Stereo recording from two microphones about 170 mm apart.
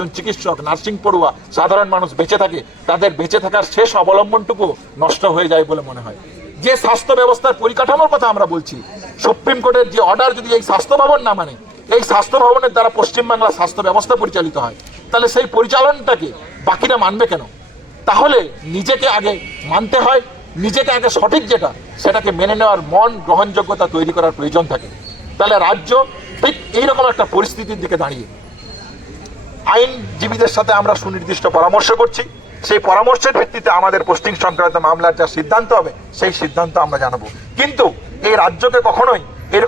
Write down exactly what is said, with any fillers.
চিকিৎসক, নার্সিং পড়ুয়া, সাধারণ মানুষ বেঁচে থাকে, তাদের বেঁচে থাকার শেষ অবলম্বনটুকু নষ্ট হয়ে যায় বলে মনে হয়। যে স্বাস্থ্য ব্যবস্থার পরিকাঠামোর কথা আমরা বলছি, সুপ্রিম কোর্টের যে অর্ডার যদি এই স্বাস্থ্য ভবন না মানে, এই স্বাস্থ্য ভবনের দ্বারা পশ্চিমবাংলার স্বাস্থ্য ব্যবস্থা পরিচালিত হয়, তাহলে সেই পরিচালনটাকে বাকিরা মানবে কেন? তাহলে নিজেকে আগে মানতে হয়, নিজেকে আগে সঠিক যেটা সেটাকে মেনে নেওয়ার মন গ্রহণযোগ্যতা তৈরি করার প্রয়োজন থাকে। তাহলে রাজ্য ঠিক এইরকম একটা পরিস্থিতির দিকে দাঁড়িয়ে আইনজীবীদের সাথে আমরা সুনির্দিষ্ট পরামর্শ করছি। সেই পরামর্শের ভিত্তিতে আমাদের পোস্টিং সংক্রান্ত মামলার যা সিদ্ধান্ত হবে সেই সিদ্ধান্ত আমরা জানাবো। কিন্তু এই রাজ্যকে কখনোই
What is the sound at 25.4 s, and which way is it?
A man's voice, 30° right (ahead or behind).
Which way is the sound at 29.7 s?
30° right (ahead or behind).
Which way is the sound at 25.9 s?
30° right (ahead or behind).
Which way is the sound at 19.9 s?
40° right (ahead or behind).